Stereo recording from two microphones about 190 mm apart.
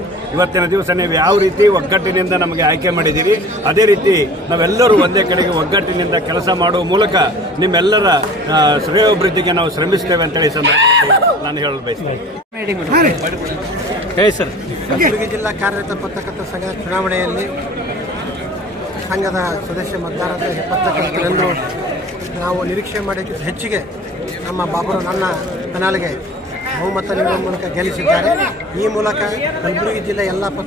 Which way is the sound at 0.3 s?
15° right (ahead or behind).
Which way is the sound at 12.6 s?
55° right (ahead or behind).